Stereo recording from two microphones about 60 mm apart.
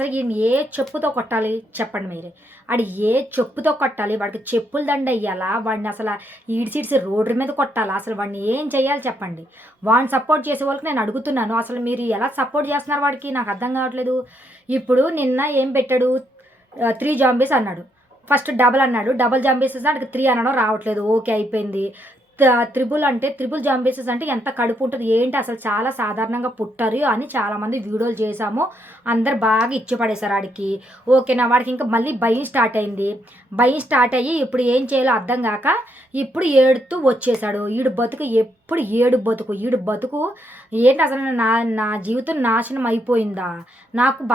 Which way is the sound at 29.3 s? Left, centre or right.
Centre.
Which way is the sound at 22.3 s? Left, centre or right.
Right.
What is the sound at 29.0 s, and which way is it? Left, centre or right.
Speech, right.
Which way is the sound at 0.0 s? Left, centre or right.
Right.